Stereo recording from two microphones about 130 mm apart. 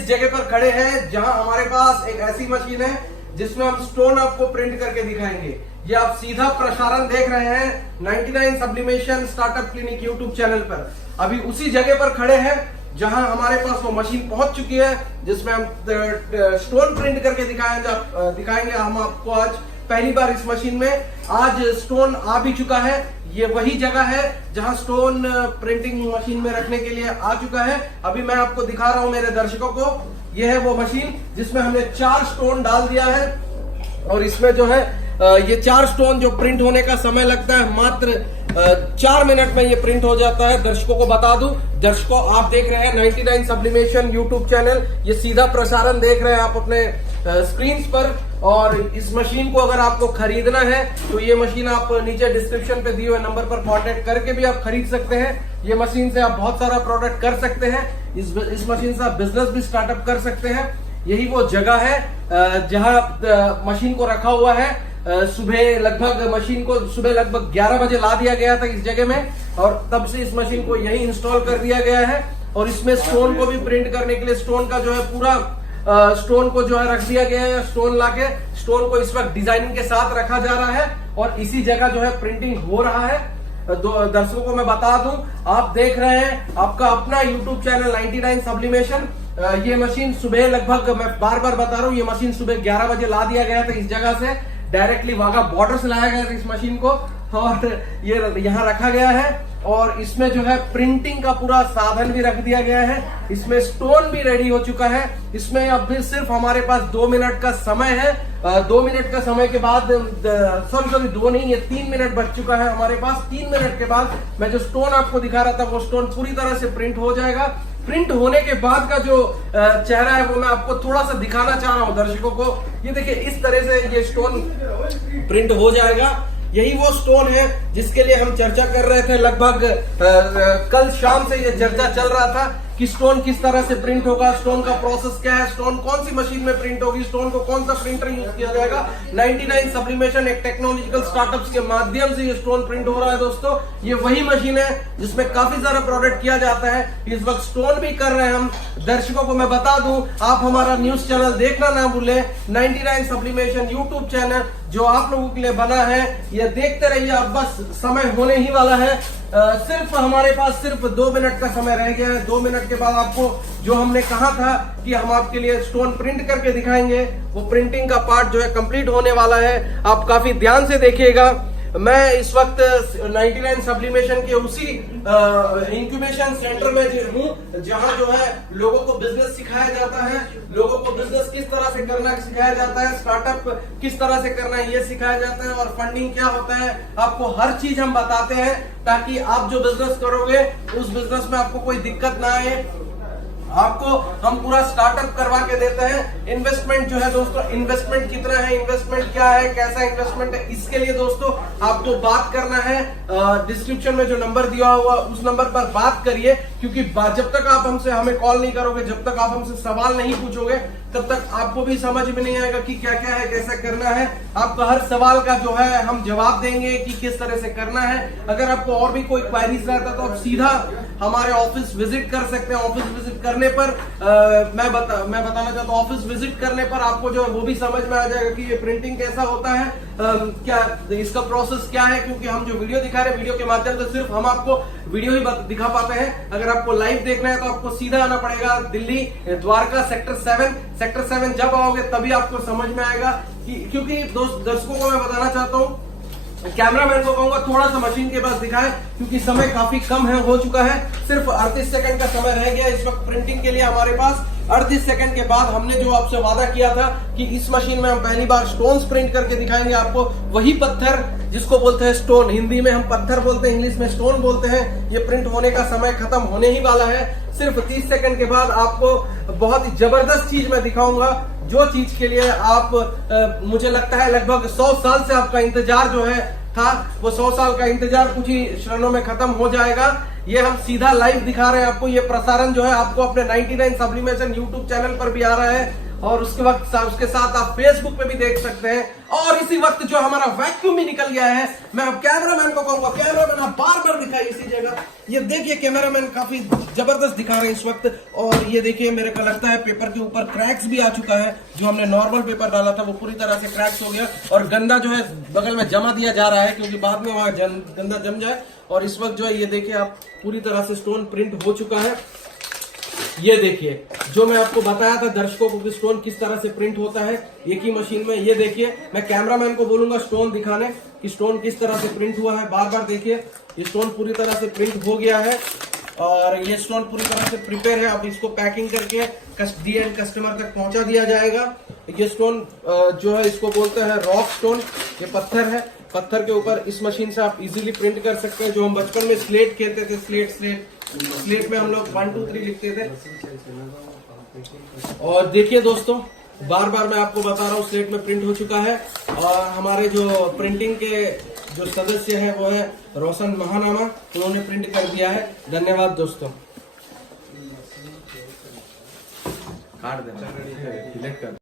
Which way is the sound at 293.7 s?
45° left (ahead or behind).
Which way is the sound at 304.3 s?
50° left (ahead or behind).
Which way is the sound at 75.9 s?
Centre (ahead or behind).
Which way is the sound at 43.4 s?
30° left (ahead or behind).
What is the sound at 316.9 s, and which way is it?
Speech, 45° left (ahead or behind).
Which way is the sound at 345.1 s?
50° left (ahead or behind).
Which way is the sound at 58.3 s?
10° left (ahead or behind).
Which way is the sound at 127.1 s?
65° left (ahead or behind).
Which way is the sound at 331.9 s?
50° left (ahead or behind).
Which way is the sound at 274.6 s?
5° right (ahead or behind).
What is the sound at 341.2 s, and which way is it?
A man's voice, 90° left.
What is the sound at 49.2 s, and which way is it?
Speech, 15° left (ahead or behind).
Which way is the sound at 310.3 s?
50° left (ahead or behind).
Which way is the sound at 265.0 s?
25° left (ahead or behind).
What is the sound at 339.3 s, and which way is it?
Speech, 70° left (ahead or behind).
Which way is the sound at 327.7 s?
60° left (ahead or behind).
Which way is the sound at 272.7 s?
45° left (ahead or behind).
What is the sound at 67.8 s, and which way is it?
A man's voice, centre (ahead or behind).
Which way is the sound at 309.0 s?
30° left (ahead or behind).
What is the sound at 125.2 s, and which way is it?
A man's voice, 50° left (ahead or behind).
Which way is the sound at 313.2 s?
45° left (ahead or behind).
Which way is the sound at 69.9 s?
15° left (ahead or behind).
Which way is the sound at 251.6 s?
40° left (ahead or behind).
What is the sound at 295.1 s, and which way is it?
Speech, 60° left (ahead or behind).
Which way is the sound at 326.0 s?
50° left (ahead or behind).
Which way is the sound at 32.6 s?
25° left (ahead or behind).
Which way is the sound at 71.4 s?
5° left (ahead or behind).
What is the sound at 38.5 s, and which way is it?
Speech, 55° left (ahead or behind).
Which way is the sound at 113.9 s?
15° left (ahead or behind).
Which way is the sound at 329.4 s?
90° left.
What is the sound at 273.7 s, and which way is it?
Speech, 20° left (ahead or behind).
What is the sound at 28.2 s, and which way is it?
A man's voice, centre (ahead or behind).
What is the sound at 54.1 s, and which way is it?
Speech, centre (ahead or behind).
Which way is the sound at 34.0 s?
25° left (ahead or behind).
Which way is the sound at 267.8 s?
15° left (ahead or behind).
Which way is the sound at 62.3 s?
5° left (ahead or behind).